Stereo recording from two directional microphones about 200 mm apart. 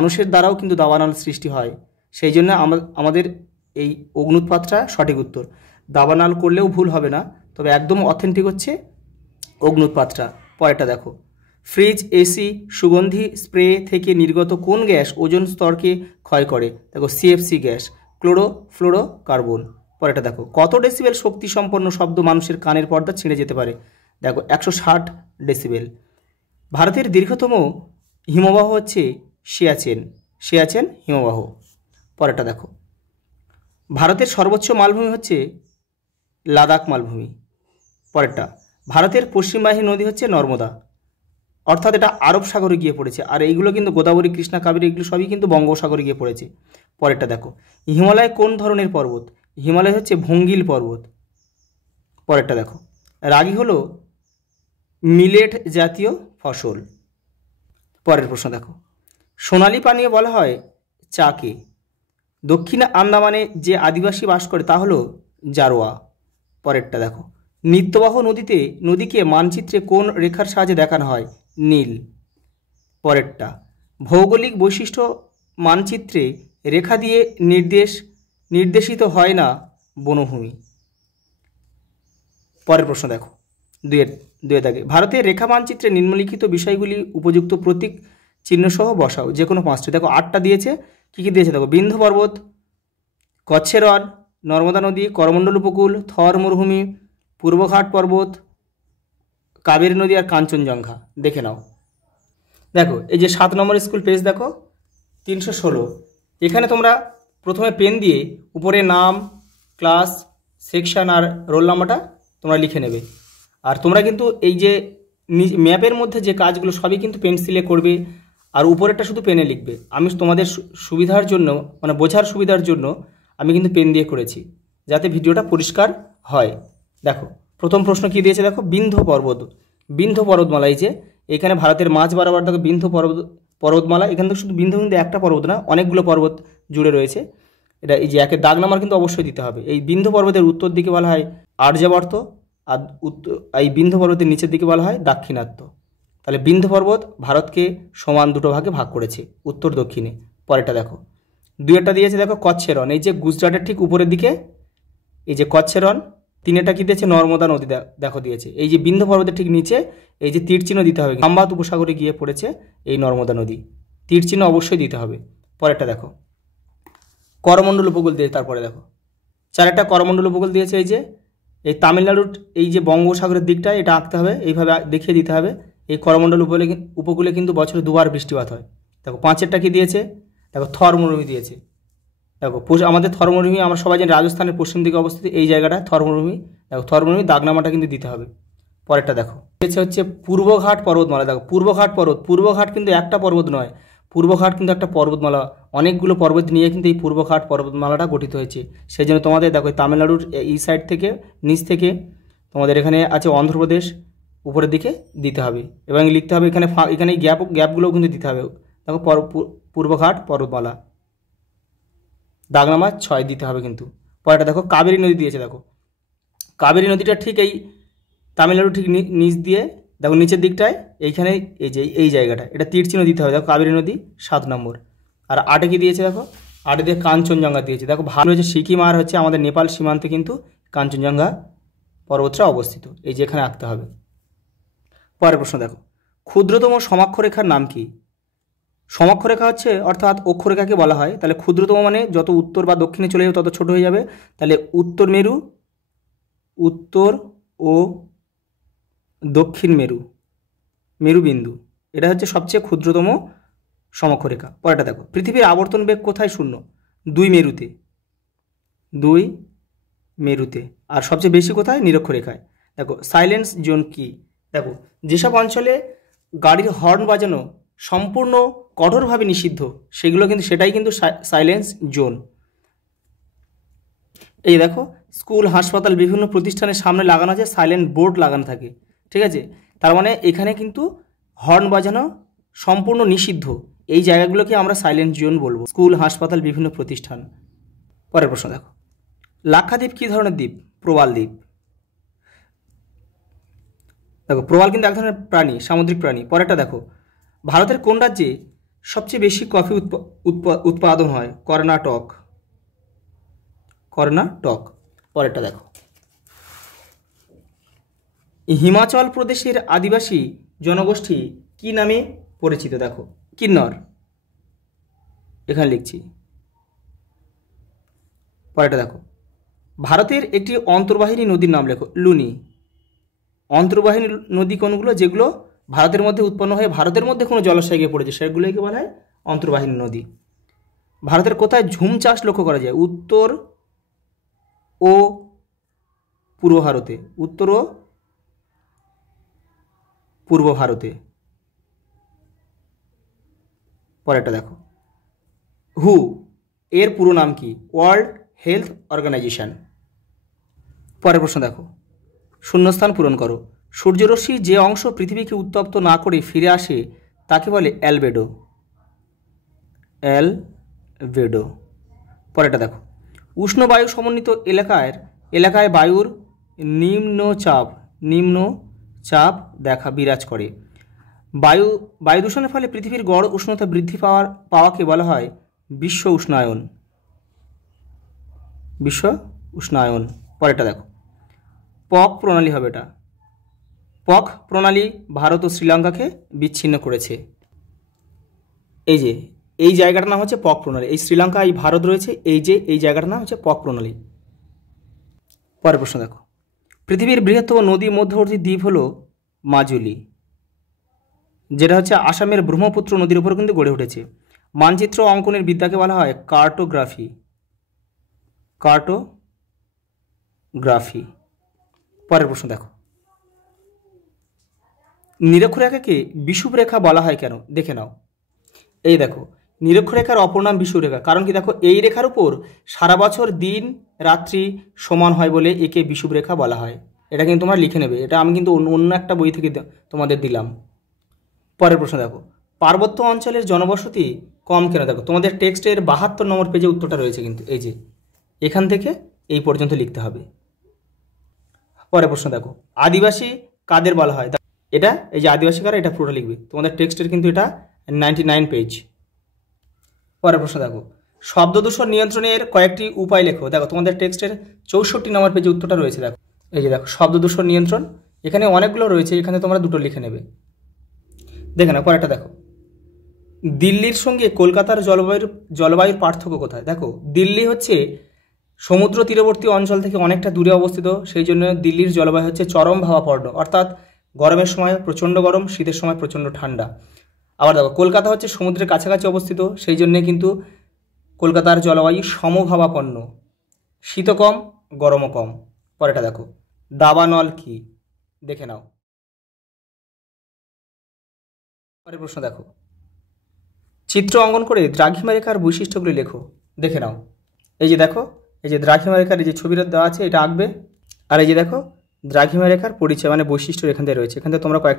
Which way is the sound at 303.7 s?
50° left (ahead or behind).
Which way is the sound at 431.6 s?
35° left (ahead or behind).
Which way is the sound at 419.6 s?
35° left (ahead or behind).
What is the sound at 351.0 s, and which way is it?
Speech, 50° left (ahead or behind).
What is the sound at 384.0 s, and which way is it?
A man's voice, 50° left (ahead or behind).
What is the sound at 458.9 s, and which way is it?
A man's voice, 20° left (ahead or behind).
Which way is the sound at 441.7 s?
30° left (ahead or behind).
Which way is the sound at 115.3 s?
30° left (ahead or behind).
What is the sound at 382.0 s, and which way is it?
A man's voice, 50° left (ahead or behind).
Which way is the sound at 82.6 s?
40° left (ahead or behind).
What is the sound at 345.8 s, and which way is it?
Speech, 50° left (ahead or behind).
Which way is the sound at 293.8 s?
50° left (ahead or behind).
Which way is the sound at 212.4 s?
30° left (ahead or behind).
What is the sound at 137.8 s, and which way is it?
A man's voice, 30° left (ahead or behind).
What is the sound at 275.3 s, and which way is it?
Speech, 45° left (ahead or behind).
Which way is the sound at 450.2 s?
30° left (ahead or behind).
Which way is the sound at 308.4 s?
45° left (ahead or behind).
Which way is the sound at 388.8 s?
30° left (ahead or behind).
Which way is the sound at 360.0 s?
50° left (ahead or behind).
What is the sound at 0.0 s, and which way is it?
Speech, 45° left (ahead or behind).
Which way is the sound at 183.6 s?
30° left (ahead or behind).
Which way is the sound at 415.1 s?
50° left (ahead or behind).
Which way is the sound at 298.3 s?
50° left (ahead or behind).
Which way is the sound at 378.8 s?
50° left (ahead or behind).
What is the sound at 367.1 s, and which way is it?
A man's voice, 50° left (ahead or behind).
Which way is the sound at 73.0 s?
45° left (ahead or behind).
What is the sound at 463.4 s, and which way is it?
A man's voice, 40° left (ahead or behind).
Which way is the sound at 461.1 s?
35° left (ahead or behind).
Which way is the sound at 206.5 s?
30° left (ahead or behind).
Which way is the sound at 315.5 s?
55° left (ahead or behind).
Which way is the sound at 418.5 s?
30° left (ahead or behind).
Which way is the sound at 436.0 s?
30° left (ahead or behind).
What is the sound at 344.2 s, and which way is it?
Speech, 45° left (ahead or behind).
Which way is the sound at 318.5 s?
55° left (ahead or behind).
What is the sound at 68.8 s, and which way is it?
Speech, 50° left (ahead or behind).